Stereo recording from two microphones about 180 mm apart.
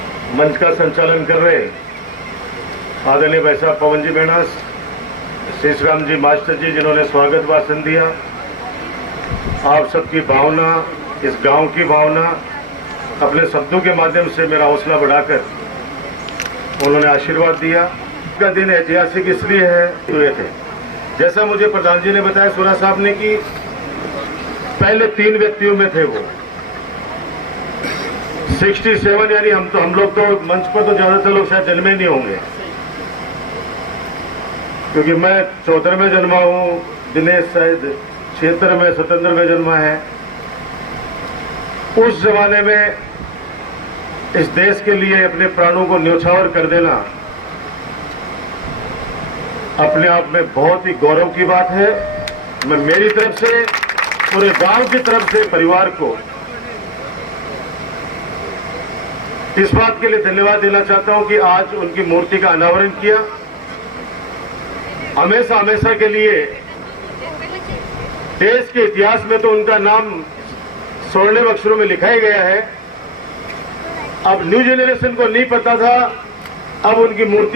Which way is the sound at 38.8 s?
50° left (ahead or behind).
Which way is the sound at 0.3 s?
50° left (ahead or behind).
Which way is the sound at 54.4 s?
50° left (ahead or behind).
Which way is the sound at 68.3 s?
50° left (ahead or behind).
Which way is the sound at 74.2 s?
50° left (ahead or behind).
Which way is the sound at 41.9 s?
50° left (ahead or behind).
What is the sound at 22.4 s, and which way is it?
A man's voice, 55° left (ahead or behind).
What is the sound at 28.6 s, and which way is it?
A man's voice, 55° left (ahead or behind).